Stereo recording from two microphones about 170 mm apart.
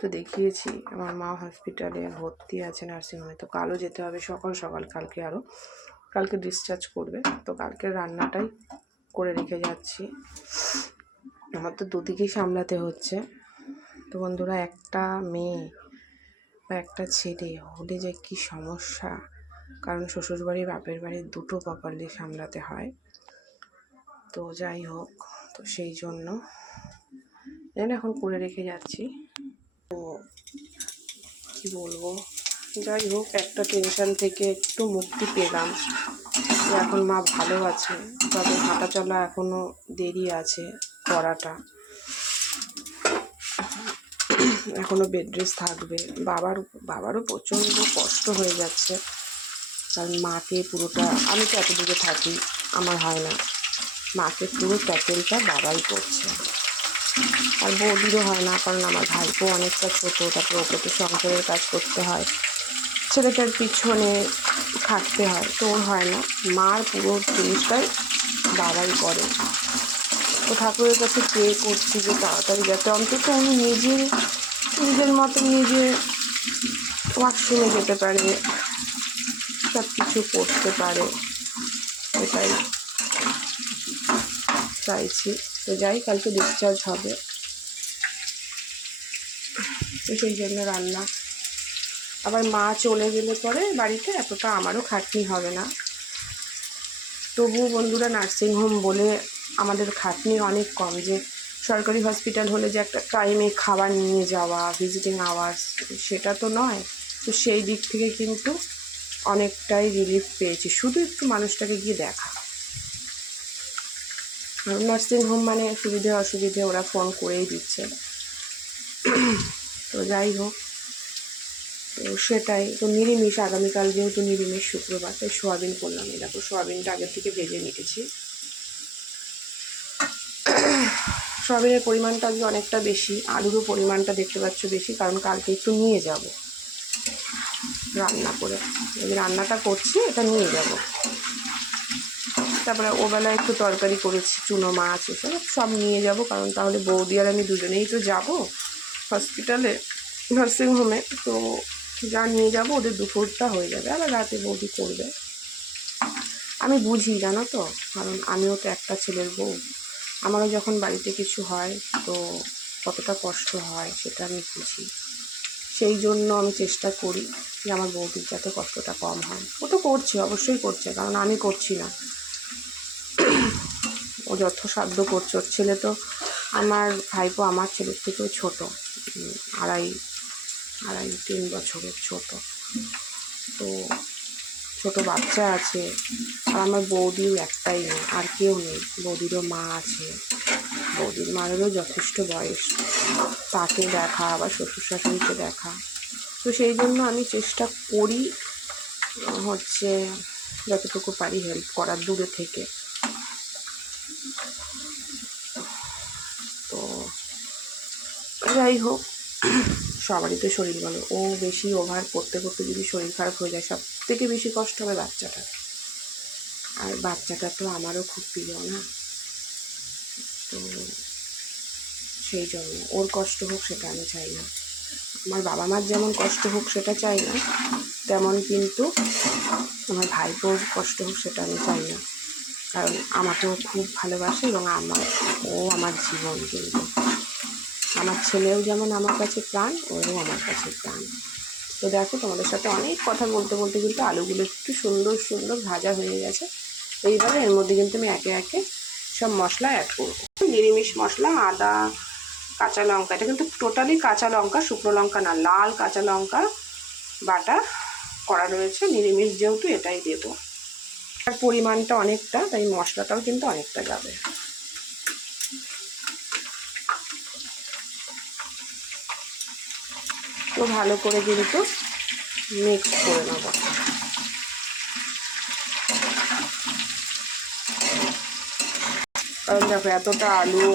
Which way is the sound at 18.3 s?
20° left (ahead or behind).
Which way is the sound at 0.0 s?
15° left (ahead or behind).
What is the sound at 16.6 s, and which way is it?
Speech, 15° left (ahead or behind).